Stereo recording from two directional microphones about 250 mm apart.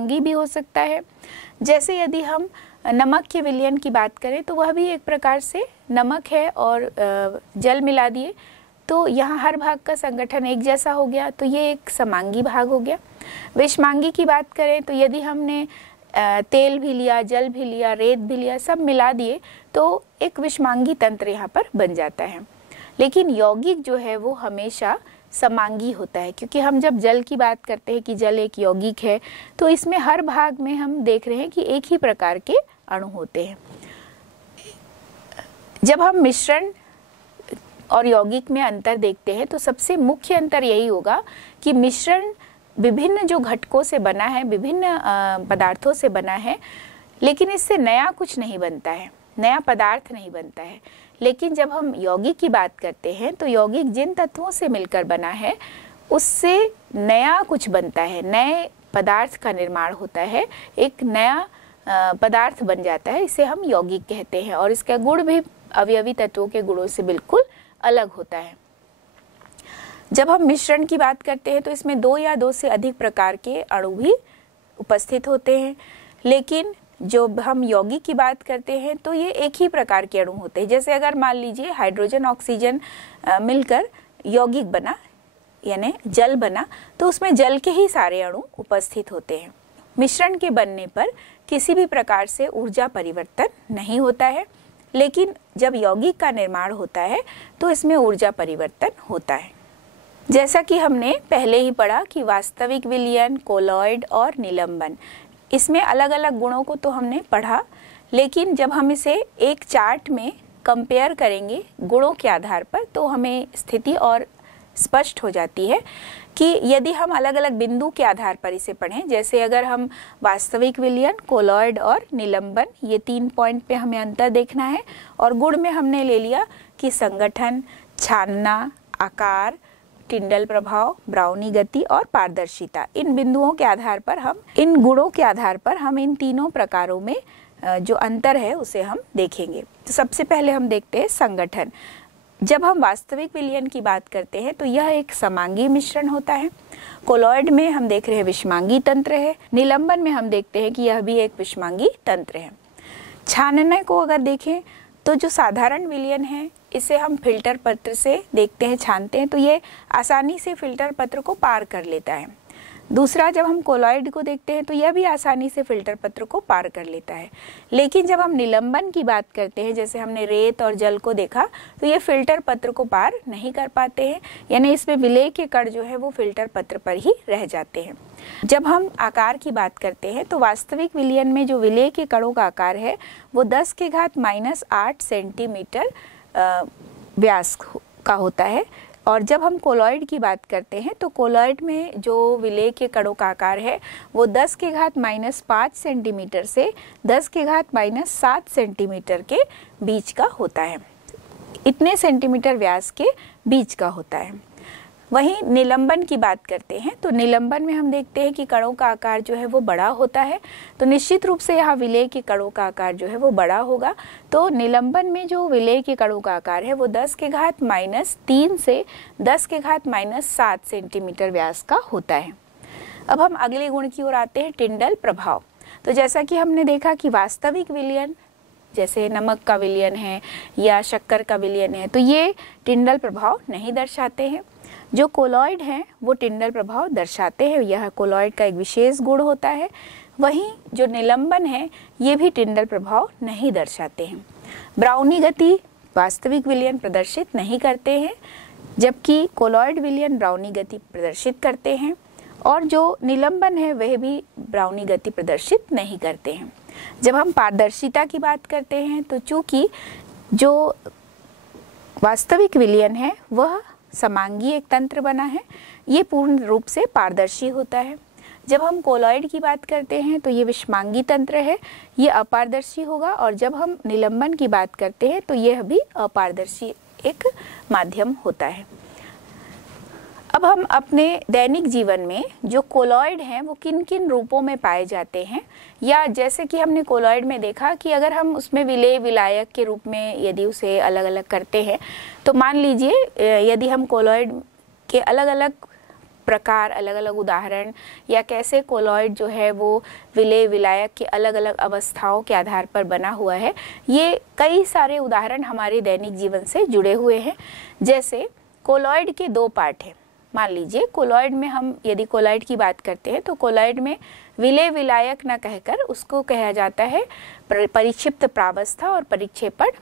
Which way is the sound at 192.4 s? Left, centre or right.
Centre.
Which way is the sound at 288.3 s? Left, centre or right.
Right.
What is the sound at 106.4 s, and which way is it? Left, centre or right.
A woman's voice, right.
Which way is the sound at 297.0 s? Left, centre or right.
Centre.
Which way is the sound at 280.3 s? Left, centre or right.
Centre.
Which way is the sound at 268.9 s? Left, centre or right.
Centre.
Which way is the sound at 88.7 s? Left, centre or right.
Centre.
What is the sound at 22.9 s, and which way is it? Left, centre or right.
A woman's voice, centre.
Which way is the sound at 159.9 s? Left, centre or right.
Centre.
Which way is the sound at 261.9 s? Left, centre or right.
Centre.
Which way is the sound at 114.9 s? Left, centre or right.
Centre.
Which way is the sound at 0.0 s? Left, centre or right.
Centre.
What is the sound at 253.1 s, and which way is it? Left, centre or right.
A woman's voice, centre.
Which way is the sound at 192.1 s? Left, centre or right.
Right.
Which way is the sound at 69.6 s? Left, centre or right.
Centre.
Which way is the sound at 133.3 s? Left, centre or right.
Right.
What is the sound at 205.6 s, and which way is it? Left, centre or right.
A woman's voice, centre.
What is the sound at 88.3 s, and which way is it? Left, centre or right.
Speech, right.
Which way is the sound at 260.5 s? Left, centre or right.
Right.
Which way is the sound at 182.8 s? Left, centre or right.
Centre.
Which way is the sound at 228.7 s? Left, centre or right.
Centre.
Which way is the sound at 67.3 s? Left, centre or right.
Centre.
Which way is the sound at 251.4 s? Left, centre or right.
Centre.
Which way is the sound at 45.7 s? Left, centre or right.
Centre.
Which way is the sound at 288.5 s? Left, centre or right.
Centre.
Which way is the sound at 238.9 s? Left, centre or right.
Centre.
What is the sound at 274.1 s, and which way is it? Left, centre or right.
A woman's voice, centre.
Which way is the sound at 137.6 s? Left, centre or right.
Centre.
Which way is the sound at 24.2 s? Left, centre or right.
Right.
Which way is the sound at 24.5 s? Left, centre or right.
Centre.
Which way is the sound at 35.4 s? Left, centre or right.
Centre.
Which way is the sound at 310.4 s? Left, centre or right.
Centre.